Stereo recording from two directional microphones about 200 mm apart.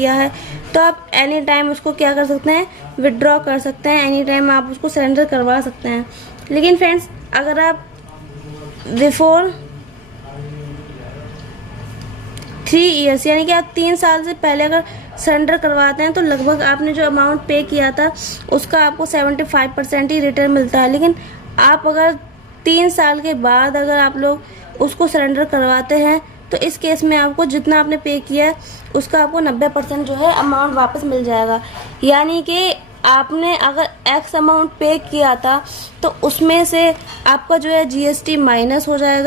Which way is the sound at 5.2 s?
55° right (ahead or behind).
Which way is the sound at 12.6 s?
40° right (ahead or behind).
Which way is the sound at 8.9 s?
40° right (ahead or behind).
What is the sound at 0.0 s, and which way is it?
A woman's voice, 40° right (ahead or behind).